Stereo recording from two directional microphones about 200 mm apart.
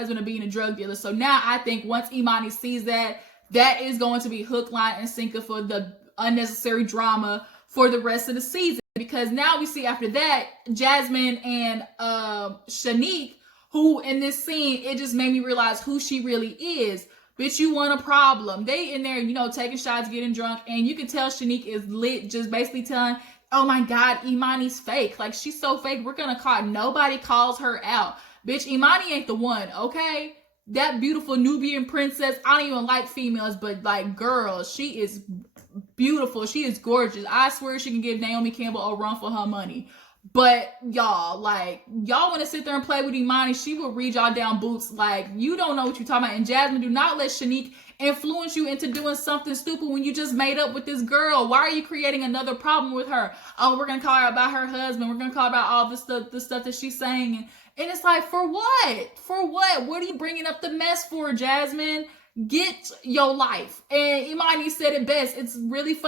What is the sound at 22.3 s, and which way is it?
A woman's voice, centre (ahead or behind).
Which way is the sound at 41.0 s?
15° left (ahead or behind).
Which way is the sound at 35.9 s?
5° right (ahead or behind).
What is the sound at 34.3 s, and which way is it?
A woman's voice, centre (ahead or behind).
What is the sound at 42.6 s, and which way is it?
A woman's voice, centre (ahead or behind).